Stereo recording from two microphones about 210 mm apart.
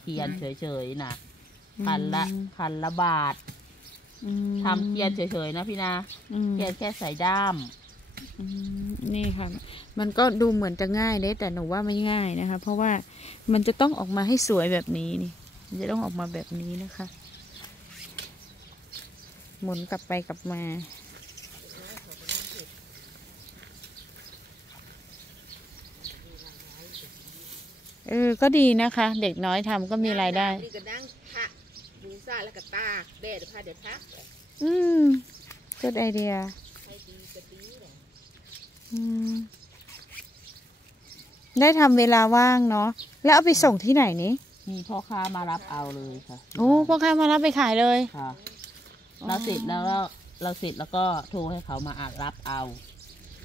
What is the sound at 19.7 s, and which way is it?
Speech, 10° left (ahead or behind).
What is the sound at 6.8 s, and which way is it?
Speech, 20° left (ahead or behind).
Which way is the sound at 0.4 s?
20° left (ahead or behind).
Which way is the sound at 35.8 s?
15° left (ahead or behind).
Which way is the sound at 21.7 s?
55° right (ahead or behind).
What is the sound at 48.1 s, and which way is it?
Speech, 15° left (ahead or behind).